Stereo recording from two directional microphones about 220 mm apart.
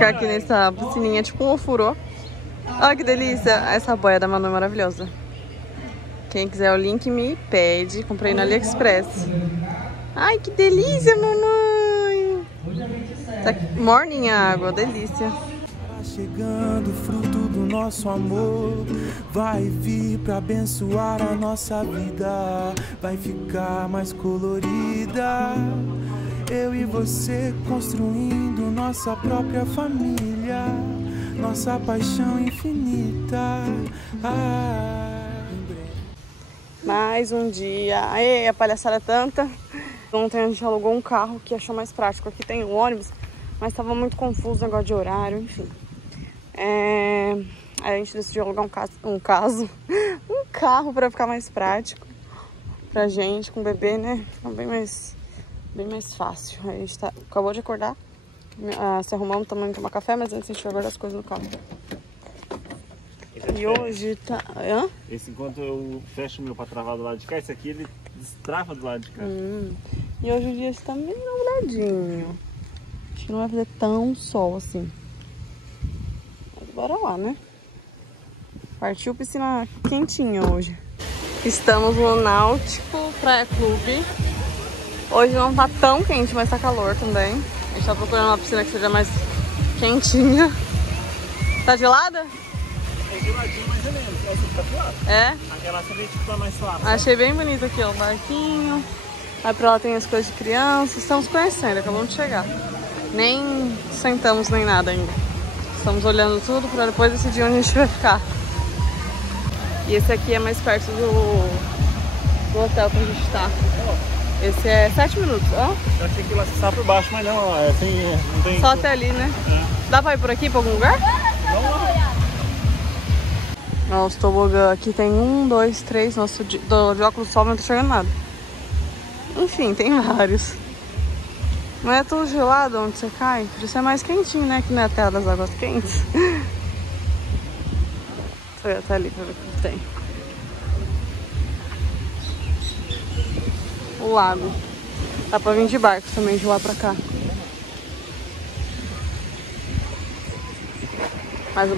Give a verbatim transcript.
Ficar aqui nessa piscininha, tipo um ofurô. Olha que delícia. Essa boia da Manu é maravilhosa. Quem quiser o link me pede. Comprei no AliExpress. Ai, que delícia, mamãe. Tá morninha a água, delícia. Chegando, fruto do nosso amor, vai vir pra abençoar a nossa vida, vai ficar mais colorida. Eu e você construindo nossa própria família, nossa paixão infinita. Ah. Mais um dia. Aê, a palhaçada é tanta. Ontem a gente alugou um carro que achou mais prático. Aqui tem o ônibus, mas tava muito confuso o negócio de horário, enfim. É... Aí a gente decidiu alugar um caso, um, caso, um carro pra ficar mais prático pra gente, com o bebê, né? Fica bem mais, bem mais fácil. A gente tá, acabou de acordar, ah, se arrumamos, também tomar café, mas antes a gente vai guardar as coisas no carro. E hoje tá... Hã? Esse, enquanto eu fecho o meu pra travar do lado de cá, esse aqui ele destrava do lado de cá. Hum. E hoje o dia está meio nubladinho. Acho que não vai fazer tão sol assim. Bora lá, né? Partiu piscina quentinha hoje. Estamos no Náutico Praia Clube. Hoje não tá tão quente, mas tá calor também. A gente tá procurando uma piscina que seja mais quentinha. Tá gelada? É geladinho, mas é menos. Essa tá gelada. É? Aquela também tá mais suave. Achei bem bonito aqui, ó, o barquinho. Aí pra lá tem as coisas de criança. Estamos conhecendo, acabamos de chegar. Nem sentamos nem nada ainda. Estamos olhando tudo para depois decidir onde a gente vai ficar. E esse aqui é mais perto do, do hotel que a gente está. Esse é sete minutos, ó. Eu achei que ia acessar por baixo, mas não, é, tem, não tem... Só até ali, né? É. Dá para ir por aqui, para algum lugar? Não, os tobogã aqui tem um, dois, três. Nossa, de, do, de óculos sol não tá chegando nada. Enfim, tem vários. Não é tão gelado onde você cai, por isso é mais quentinho, né? Que não é a terra das águas quentes. Vou até ali pra ver o que tem. O lago. Dá pra vir de barco também, de lá pra cá. Mas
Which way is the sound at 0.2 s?
15° left (ahead or behind).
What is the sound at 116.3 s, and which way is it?
Speech, 10° right (ahead or behind).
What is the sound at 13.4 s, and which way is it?
A woman's voice, 15° left (ahead or behind).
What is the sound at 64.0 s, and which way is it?
A woman's voice, 20° left (ahead or behind).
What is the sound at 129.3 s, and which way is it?
Speech, 10° left (ahead or behind).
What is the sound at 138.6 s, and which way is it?
Speech, 10° left (ahead or behind).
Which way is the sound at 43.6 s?
10° left (ahead or behind).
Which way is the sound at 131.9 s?
15° left (ahead or behind).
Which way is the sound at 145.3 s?
5° left (ahead or behind).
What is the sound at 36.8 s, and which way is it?
Speech, 10° left (ahead or behind).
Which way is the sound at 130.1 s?
20° left (ahead or behind).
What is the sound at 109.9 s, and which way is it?
Speech, centre (ahead or behind).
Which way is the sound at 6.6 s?
15° left (ahead or behind).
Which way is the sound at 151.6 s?
20° left (ahead or behind).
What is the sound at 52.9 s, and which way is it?
A woman's voice, 15° left (ahead or behind).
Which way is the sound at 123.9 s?
15° left (ahead or behind).